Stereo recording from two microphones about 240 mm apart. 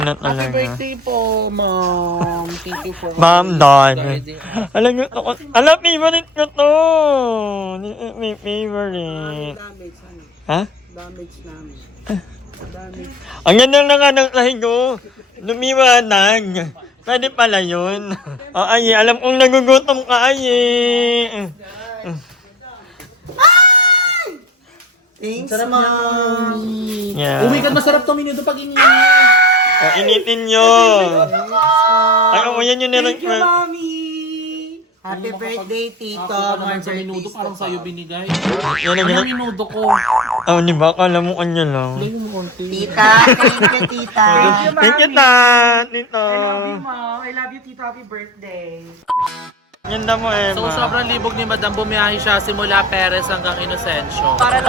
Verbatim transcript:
Happy birthday po, Mom. Thank you for Ma'am Don. Alam nyo, alam, favorite ko to. May favorite. Damage, ano? Ha? Damage namin. Damage. Ang ganda na nga ng lahi ko. Lumiwanag. Pwede pala yun. O, oh, Aye, alam kong nagugutom ka, Aye. Thanks, Mom. Yeah. Uwi ka, masarap to minuto pag ini. O, oh, initin nyo. Ay, o, yan yun. Thank you, Mommy. Happy birthday, Tito. Ako naman sa minuto, parang sa'yo binigay. Yan ang minuto ko. Oh, di ba? Akala mo kanya lang. Tita, thank you, Tita. Thank you, Ta. Tito. I love you, Mom. I love you, Tita. Happy birthday. Ganda mo, Emma. So, sobrang libog ni Madam. Bumiyahe siya simula Perez hanggang Inocencio. Para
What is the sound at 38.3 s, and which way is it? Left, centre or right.
Speech, centre.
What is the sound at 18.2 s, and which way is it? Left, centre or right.
A man's voice, centre.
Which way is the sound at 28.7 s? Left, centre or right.
Right.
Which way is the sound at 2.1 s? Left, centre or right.
Centre.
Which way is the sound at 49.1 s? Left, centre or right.
Centre.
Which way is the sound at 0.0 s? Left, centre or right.
Centre.